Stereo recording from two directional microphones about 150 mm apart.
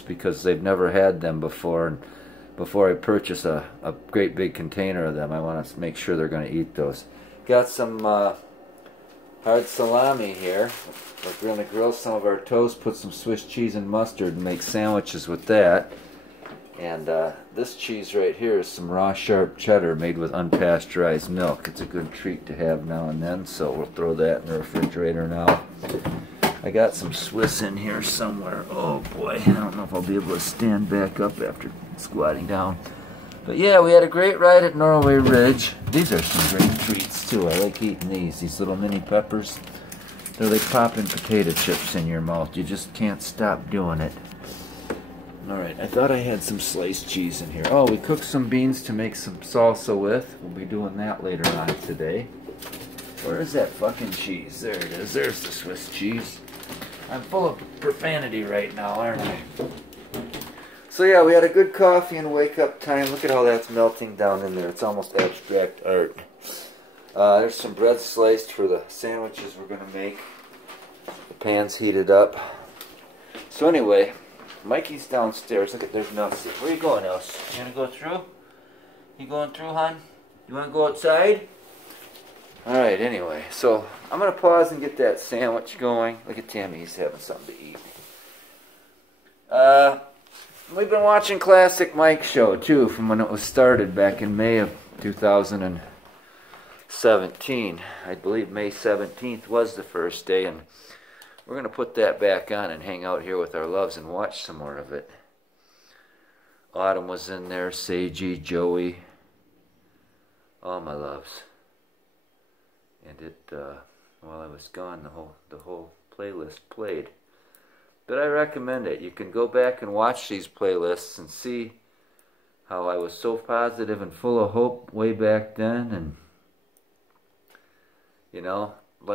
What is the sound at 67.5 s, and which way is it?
Speech, 45° right (ahead or behind).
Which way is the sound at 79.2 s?
5° right (ahead or behind).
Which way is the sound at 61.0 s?
10° left (ahead or behind).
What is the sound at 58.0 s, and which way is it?
Speech, 5° right (ahead or behind).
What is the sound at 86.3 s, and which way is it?
Speech, 10° left (ahead or behind).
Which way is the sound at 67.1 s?
30° right (ahead or behind).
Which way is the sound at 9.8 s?
55° left (ahead or behind).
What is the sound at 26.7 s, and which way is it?
Speech, centre (ahead or behind).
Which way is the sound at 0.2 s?
10° left (ahead or behind).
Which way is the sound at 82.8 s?
Centre (ahead or behind).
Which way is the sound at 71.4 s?
30° right (ahead or behind).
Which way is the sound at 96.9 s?
5° left (ahead or behind).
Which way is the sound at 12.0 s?
50° left (ahead or behind).